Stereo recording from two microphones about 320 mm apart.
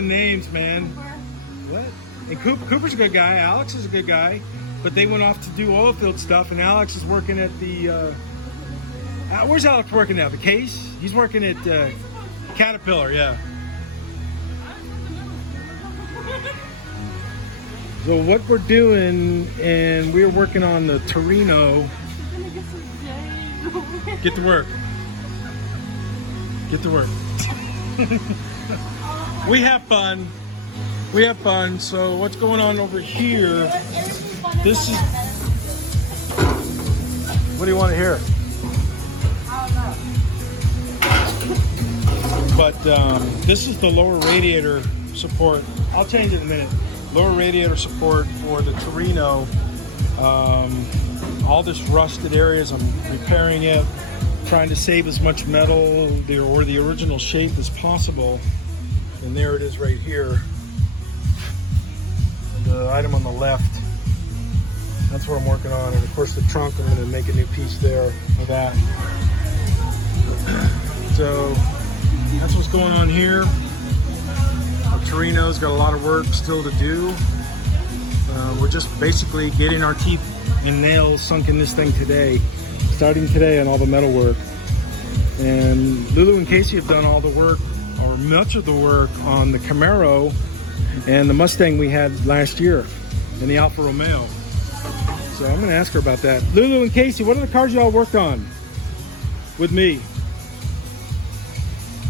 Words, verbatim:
Names, man. What? And Cooper, Cooper's a good guy. Alex is a good guy. But they went off to do oil field stuff, and Alex is working at the... Uh, uh, where's Alex working now? The Case? He's working at uh, Caterpillar, yeah. So what we're doing, and we're working on the Torino. Get to work. Get to work. We have fun. We have fun. So what's going on over here? This is. What do you want to hear? But um, this is the lower radiator support. I'll change it in a minute. Lower radiator support for the Torino. Um, all this rusted areas, I'm repairing it, trying to save as much metal or the original shape as possible. And there it is right here. The item on the left. That's what I'm working on. And of course the trunk, I'm gonna make a new piece there of that. So that's what's going on here. Torino's got a lot of work still to do. Uh, we're just basically getting our teeth and nails sunk in this thing today, starting today on all the metal work. And Lulu and Casey have done all the work, or much of the work, on the Camaro and the Mustang we had last year, and the Alfa Romeo. So I'm gonna ask her about that. Lulu and Casey, what are the cars y'all worked on with me?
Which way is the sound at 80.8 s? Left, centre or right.
Left.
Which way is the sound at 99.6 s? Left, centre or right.
Left.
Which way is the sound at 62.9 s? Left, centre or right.
Centre.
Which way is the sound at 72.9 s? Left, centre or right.
Left.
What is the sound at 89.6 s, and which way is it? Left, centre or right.
Speech, left.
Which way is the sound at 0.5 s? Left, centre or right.
Left.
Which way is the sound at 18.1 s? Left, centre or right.
Left.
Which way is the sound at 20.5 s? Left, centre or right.
Left.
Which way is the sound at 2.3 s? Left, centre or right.
Left.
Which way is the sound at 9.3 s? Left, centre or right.
Left.